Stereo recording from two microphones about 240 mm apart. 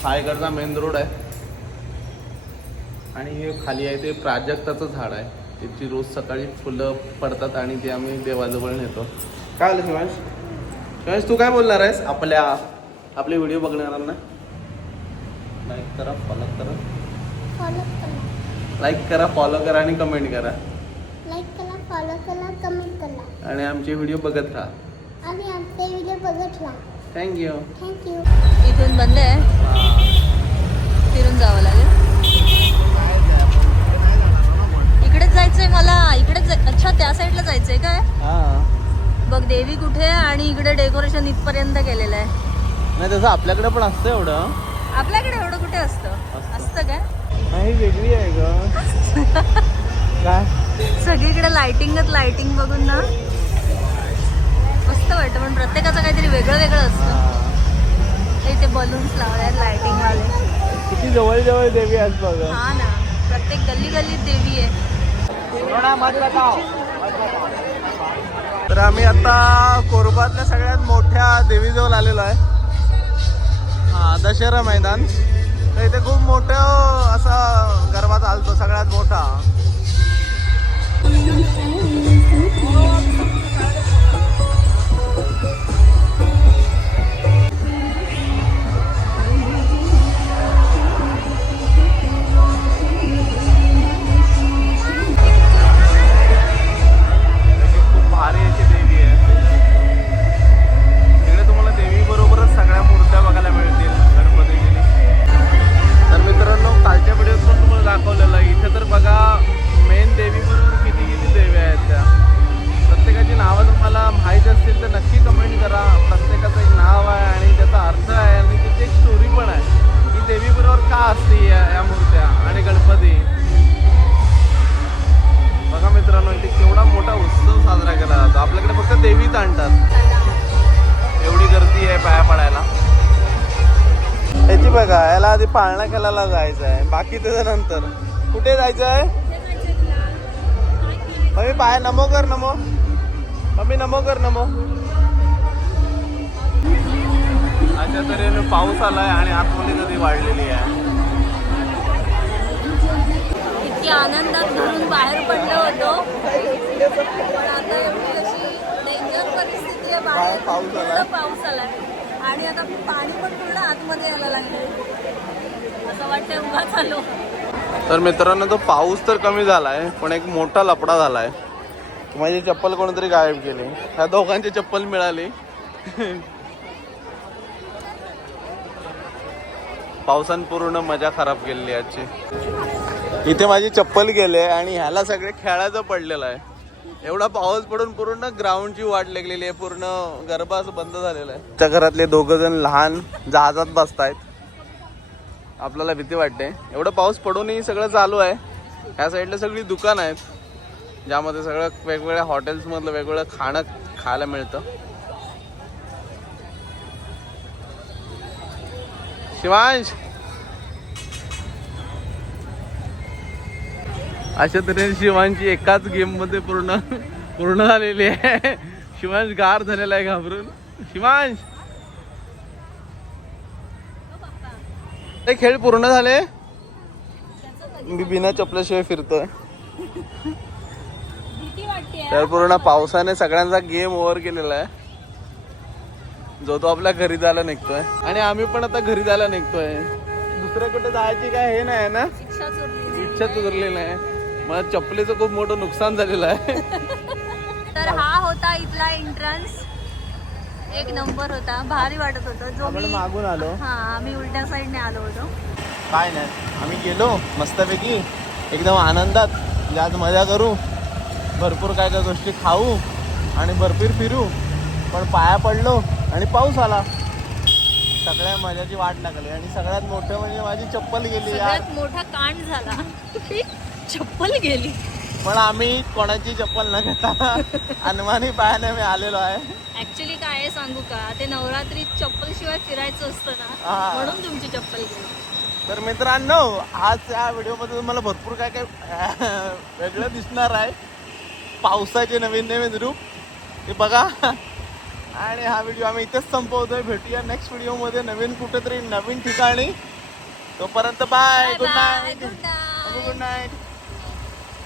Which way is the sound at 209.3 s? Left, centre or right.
Centre.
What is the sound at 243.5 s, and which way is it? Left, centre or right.
Speech, centre.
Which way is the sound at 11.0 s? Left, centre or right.
Centre.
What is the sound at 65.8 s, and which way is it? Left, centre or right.
Speech, centre.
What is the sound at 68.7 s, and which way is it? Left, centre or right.
Speech, centre.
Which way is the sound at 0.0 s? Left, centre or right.
Centre.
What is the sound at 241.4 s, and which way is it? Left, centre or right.
Speech, centre.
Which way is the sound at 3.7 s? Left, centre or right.
Centre.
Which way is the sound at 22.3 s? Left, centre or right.
Centre.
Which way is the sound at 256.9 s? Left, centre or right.
Centre.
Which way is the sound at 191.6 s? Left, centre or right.
Centre.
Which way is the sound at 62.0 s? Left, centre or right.
Centre.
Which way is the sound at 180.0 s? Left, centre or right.
Centre.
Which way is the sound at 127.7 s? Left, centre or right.
Centre.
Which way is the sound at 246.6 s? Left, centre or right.
Centre.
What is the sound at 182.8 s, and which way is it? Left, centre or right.
Speech, centre.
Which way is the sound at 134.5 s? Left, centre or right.
Centre.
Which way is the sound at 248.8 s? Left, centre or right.
Centre.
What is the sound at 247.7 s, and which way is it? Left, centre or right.
Vehicle, centre.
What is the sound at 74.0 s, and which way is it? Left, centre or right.
Speech, centre.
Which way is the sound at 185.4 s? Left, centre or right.
Centre.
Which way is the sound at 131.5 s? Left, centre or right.
Centre.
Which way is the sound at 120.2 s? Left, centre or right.
Centre.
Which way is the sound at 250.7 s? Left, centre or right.
Centre.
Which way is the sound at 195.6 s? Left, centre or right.
Centre.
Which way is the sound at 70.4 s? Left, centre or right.
Centre.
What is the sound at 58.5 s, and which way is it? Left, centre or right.
Speech, centre.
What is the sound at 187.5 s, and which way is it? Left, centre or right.
Speech, centre.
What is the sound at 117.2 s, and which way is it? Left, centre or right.
Music, centre.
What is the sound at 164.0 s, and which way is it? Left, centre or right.
Chatter, centre.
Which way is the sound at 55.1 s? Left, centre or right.
Centre.